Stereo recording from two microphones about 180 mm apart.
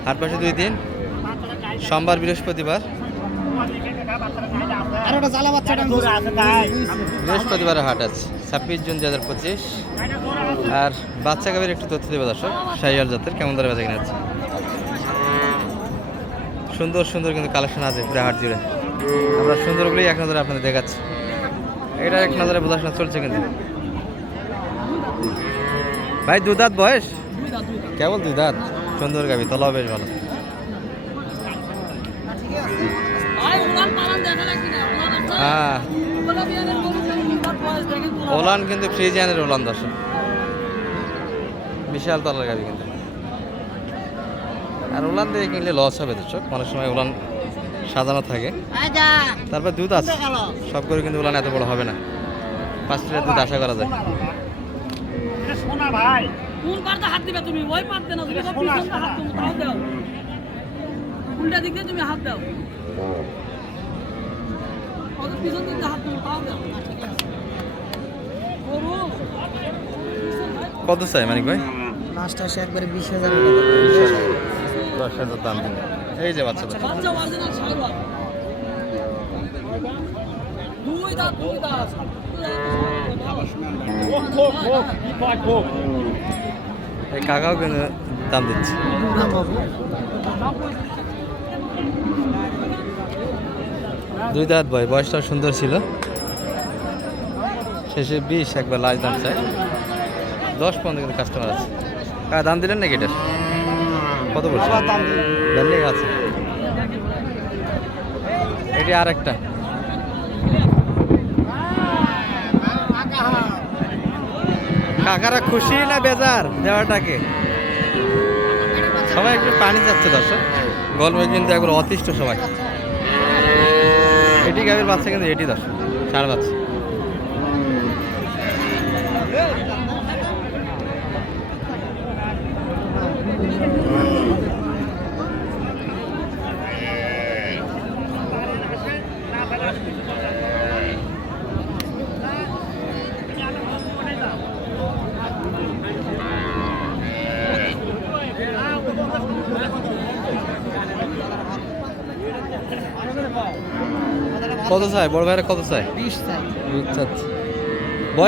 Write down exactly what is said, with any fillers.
হাট বসে দুই দিন, সোমবার বৃহস্পতিবার। বৃহস্পতিবার হাট আছে ছাব্বিশ জুন দুই হাজার পঁচিশ। আর বাচ্চা গাভীর একটু তথ্য দেবো দর্শক, শাহিওয়াল জাতের কেমন দরে বেচা কিনা আছে। সুন্দর সুন্দর কিন্তু কালেকশন আছে পুরো হাট জুড়ে। আমরা সুন্দরগুলোই এক নজরে আপনাদের দেখাচ্ছি। এটা এক নজরে বোঝাশোনা চলছে কিন্তু। ভাই দু দাঁত বয়স? কেবল দুই দাঁত। সুন্দর গাভী, তলাও বেশ ভালো। হ্যাঁ ওলান কিন্তু ফ্রিজিয়ানের ওলান দর্শক, বিশাল তলার গাভী কিন্তু। আর ওলান দিয়ে কিনলে লস হবে দর্শক, অনেক সময় ওলান সাজানো থাকে, তারপর দুধ আছে সব করে কিন্তু ওলান এত বড় হবে না। পাঁচ লিটার দুধ আশা করা যায়। কত চাই মানিক ভাই? একবারে বিশ হাজার দশ হাজার দাম। এই যে বাচ্চা এই কাকাও কিন্তু দাম দিচ্ছে। দুই দাঁত বয়, বয়সটা সুন্দর ছিল। শেষে বিশ একবার লাস্ট দাম চাই। দশ পর্যন্ত কিন্তু কাস্টমার আছে। কাকা দাম দিলেন নাকি এটার? কত বলছে? জানলেই আছে। এটি আর একটা কাকারা খুশি না বেজার দেওয়াটাকে? সবাই একটু পানি যাচ্ছে দর্শক, গল্পে কিন্তু একবার অতিষ্ঠ সবাই। এটি গাভীর বাচ্চা কিন্তু এটি দর্শক সার বাচ্চা। কত চাই বড় ভাইরা? কত চাই? বিশ চাই।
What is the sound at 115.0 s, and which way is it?
Speech, 10° left (ahead or behind).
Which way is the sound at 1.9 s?
Centre (ahead or behind).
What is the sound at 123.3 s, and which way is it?
Livestock, 50° right (ahead or behind).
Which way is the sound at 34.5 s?
55° left (ahead or behind).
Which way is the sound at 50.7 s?
5° left (ahead or behind).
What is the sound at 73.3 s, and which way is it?
Cattle, 30° right (ahead or behind).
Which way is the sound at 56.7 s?
Centre (ahead or behind).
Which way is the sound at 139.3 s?
50° left (ahead or behind).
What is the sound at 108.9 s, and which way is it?
Speech, 10° left (ahead or behind).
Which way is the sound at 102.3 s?
10° left (ahead or behind).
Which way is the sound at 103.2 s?
30° left (ahead or behind).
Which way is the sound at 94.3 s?
30° left (ahead or behind).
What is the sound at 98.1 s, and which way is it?
Speech, 25° left (ahead or behind).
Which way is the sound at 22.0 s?
10° left (ahead or behind).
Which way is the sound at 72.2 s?
35° left (ahead or behind).